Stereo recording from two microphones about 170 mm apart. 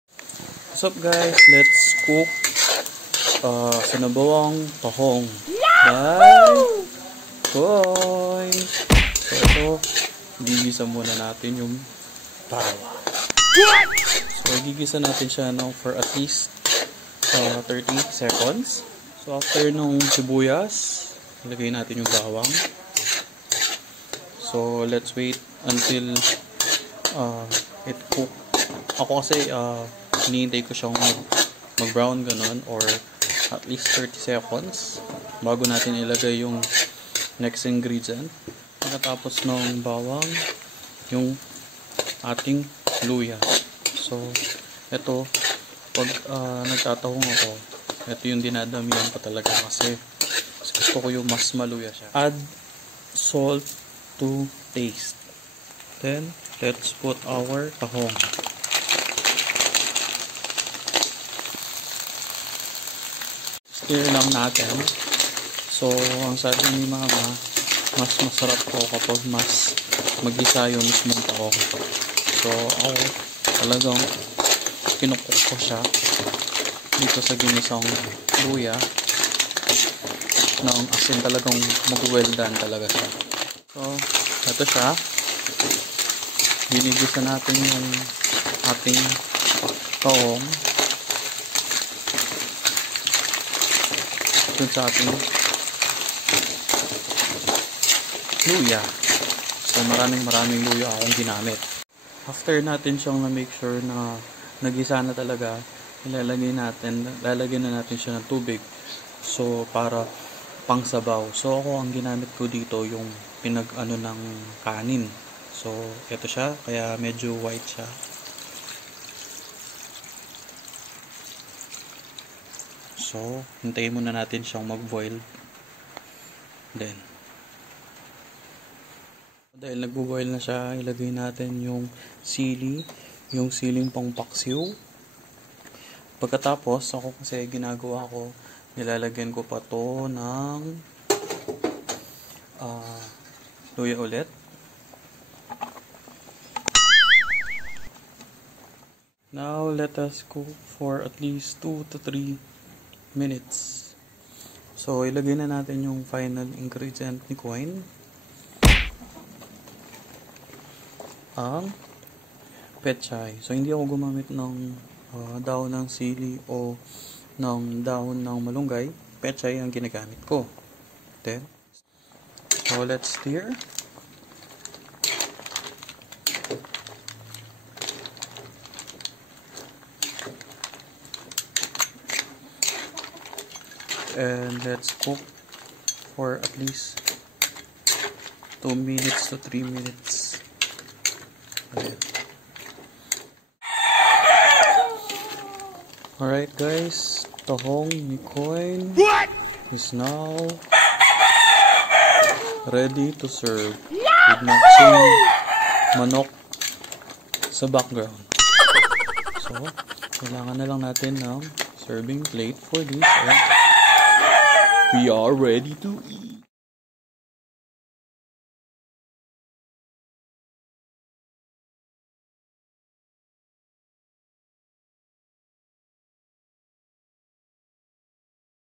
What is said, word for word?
What's up guys? Let's cook uh, sinabawang tahong by Koy. So ito, gigisa muna natin yung tawa. So gigisa natin siya no, for at least uh, thirty seconds. So after nung sibuyas, ilagay natin yung bawang. So let's wait until uh, it cook. Ako kasi uh, hinihintay ko siyang mag-brown ganon or at least thirty seconds bago natin ilagay yung next ingredient. Pagkatapos ng bawang, yung ating luya. So ito, pag uh, nagtatahong ako, ito yung dinadamihan ko talaga kasi gusto ko yung mas maluya siya. Add salt to taste. Then let's put our tahong. Stir lang natin. So ang sabi ni mama, mas masarap ko kapag mas magisa yung mismong tahong. So ako talagang kinukuk ko siya dito sa ginisang luya ng asin, talagang mag-well done talaga siya. So ito siya, ginigisa natin yung ating tahong dun sa ating luya. So maraming maraming luya akong ginamit. After natin siyang na make sure na nagisa na talaga, ilalagay natin, lalagyan na natin siya ng tubig. So para pang sabaw. So ako ang ginamit ko dito yung pinag ano ng kanin. So ito siya, kaya medyo white siya. So hintayin muna natin siyang mag-boil. Then dahil nagbo-boil na siya, ilagay natin yung sili, yung siling pang paksiw. Pagkatapos, ako kasi ginagawa ko, nilalagyan ko pa to ng uh, luya ulit. Now, let us cook for at least two to three minutes. So, ilagay na natin yung final ingredient ni Coin. Ang pechay. So, hindi ako gumamit ng uh, dahon ng sili o ng dahon ng malunggay. Pechay ang ginagamit ko. Then, so let's stir. And let's cook for at least two minutes to three minutes. Ayan. Alright guys, tahong ni Coin is now ready to serve with matching manok sa background. So, kailangan na lang natin ng serving plate for this and we are ready to eat.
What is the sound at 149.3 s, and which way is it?
Speech, 5° right (ahead or behind).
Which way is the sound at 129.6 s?
Centre (ahead or behind).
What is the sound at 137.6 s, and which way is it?
Speech, 30° right (ahead or behind).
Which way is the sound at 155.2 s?
Centre (ahead or behind).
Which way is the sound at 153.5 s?
90° right.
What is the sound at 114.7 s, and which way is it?
Speech, 5° right (ahead or behind).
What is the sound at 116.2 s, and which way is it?
Speech, centre (ahead or behind).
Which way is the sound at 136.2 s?
Centre (ahead or behind).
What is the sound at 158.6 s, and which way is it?
Whack, centre (ahead or behind).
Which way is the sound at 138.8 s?
5° left (ahead or behind).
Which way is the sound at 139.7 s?
10° right (ahead or behind).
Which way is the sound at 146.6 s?
Centre (ahead or behind).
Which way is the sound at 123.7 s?
Centre (ahead or behind).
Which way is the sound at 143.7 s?
10° right (ahead or behind).